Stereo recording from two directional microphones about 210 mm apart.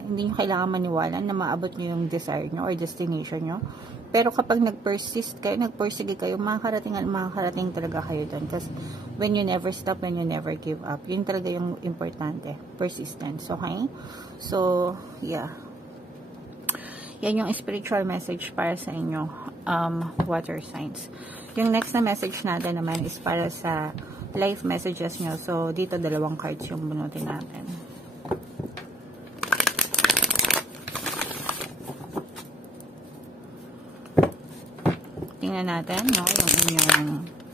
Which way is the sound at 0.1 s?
20° right (ahead or behind).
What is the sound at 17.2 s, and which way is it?
A woman's voice, 5° right (ahead or behind).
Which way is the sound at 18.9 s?
10° right (ahead or behind).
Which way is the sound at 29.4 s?
Centre (ahead or behind).